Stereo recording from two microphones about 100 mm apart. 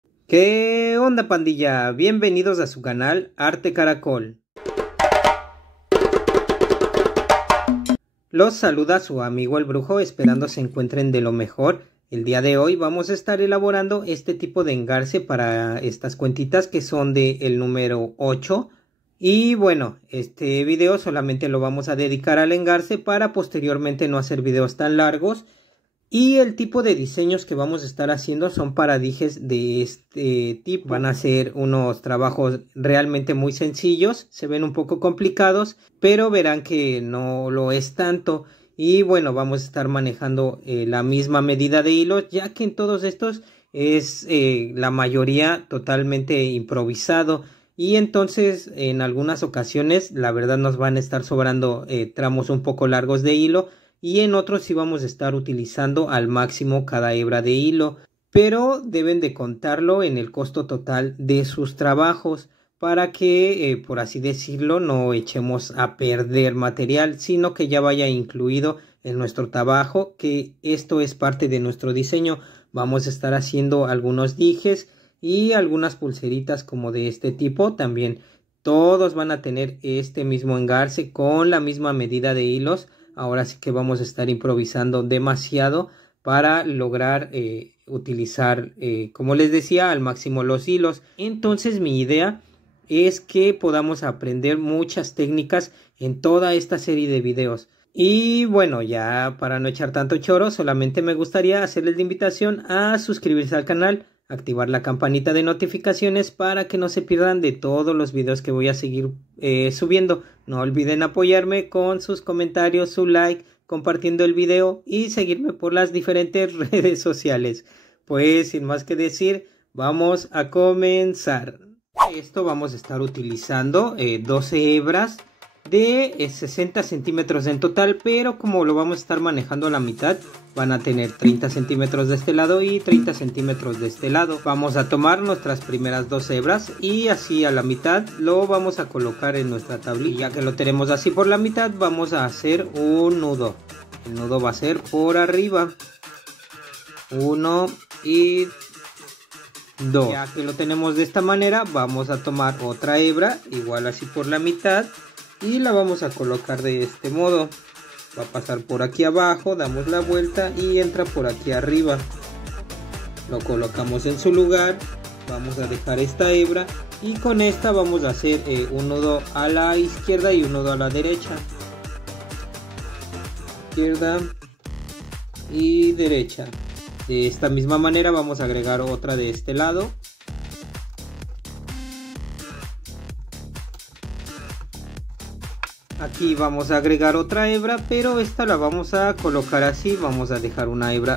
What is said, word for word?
¿Qué onda, pandilla? Bienvenidos a su canal Arte Caracol. Los saluda su amigo el brujo, esperando se encuentren de lo mejor. El día de hoy vamos a estar elaborando este tipo de engarce para estas cuentitas que son de el número ocho. Y bueno, este video solamente lo vamos a dedicar al engarce para posteriormente no hacer videos tan largos. Y el tipo de diseños que vamos a estar haciendo son para dijes de este tipo. Van a ser unos trabajos realmente muy sencillos. Se ven un poco complicados, pero verán que no lo es tanto. Y bueno, vamos a estar manejando eh, la misma medida de hilos, ya que en todos estos es eh, la mayoría totalmente improvisado. Y entonces en algunas ocasiones la verdad nos van a estar sobrando eh, tramos un poco largos de hilo. Y en otros sí vamos a estar utilizando al máximo cada hebra de hilo. Pero deben de contarlo en el costo total de sus trabajos. Para que, eh, por así decirlo, no echemos a perder material. Sino que ya vaya incluido en nuestro trabajo. Que esto es parte de nuestro diseño. Vamos a estar haciendo algunos dijes y algunas pulseritas como de este tipo. También todos van a tener este mismo engarce con la misma medida de hilos. Ahora sí que vamos a estar improvisando demasiado para lograr eh, utilizar, eh, como les decía, al máximo los hilos. Entonces mi idea es que podamos aprender muchas técnicas en toda esta serie de videos. Y bueno, ya para no echar tanto choro, solamente me gustaría hacerles la invitación a suscribirse al canal, activar la campanita de notificaciones para que no se pierdan de todos los videos que voy a seguir eh, subiendo. No olviden apoyarme con sus comentarios, su like, compartiendo el video y seguirme por las diferentes redes sociales. Pues sin más que decir, vamos a comenzar. Esto vamos a estar utilizando eh, doce hebras de eh, sesenta centímetros en total, pero como lo vamos a estar manejando a la mitad, van a tener treinta centímetros de este lado y treinta centímetros de este lado. Vamos a tomar nuestras primeras dos hebras y así a la mitad lo vamos a colocar en nuestra tablilla. Ya que lo tenemos así por la mitad, vamos a hacer un nudo. El nudo va a ser por arriba. Uno y dos. Ya que lo tenemos de esta manera, vamos a tomar otra hebra, igual así por la mitad. Y la vamos a colocar de este modo. Va a pasar por aquí abajo, damos la vuelta y entra por aquí arriba. Lo colocamos en su lugar. Vamos a dejar esta hebra y con esta vamos a hacer eh, un nudo a la izquierda y un nudo a la derecha. Izquierda y derecha. De esta misma manera vamos a agregar otra de este lado. Aquí vamos a agregar otra hebra, pero esta la vamos a colocar así. Vamos a dejar una hebra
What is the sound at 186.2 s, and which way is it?
Speech, 30° left (ahead or behind).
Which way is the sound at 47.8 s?
40° left (ahead or behind).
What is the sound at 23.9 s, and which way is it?
Speech, 35° left (ahead or behind).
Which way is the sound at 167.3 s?
60° left (ahead or behind).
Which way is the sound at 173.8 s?
50° left (ahead or behind).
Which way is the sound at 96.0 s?
40° left (ahead or behind).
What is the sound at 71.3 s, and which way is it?
Speech, 65° left (ahead or behind).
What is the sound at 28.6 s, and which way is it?
Speech, 30° left (ahead or behind).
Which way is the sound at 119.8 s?
45° left (ahead or behind).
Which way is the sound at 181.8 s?
Centre (ahead or behind).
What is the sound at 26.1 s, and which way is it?
Speech, 40° left (ahead or behind).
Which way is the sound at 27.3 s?
55° left (ahead or behind).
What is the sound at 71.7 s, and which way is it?
Speech, 90° left.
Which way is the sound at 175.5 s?
50° left (ahead or behind).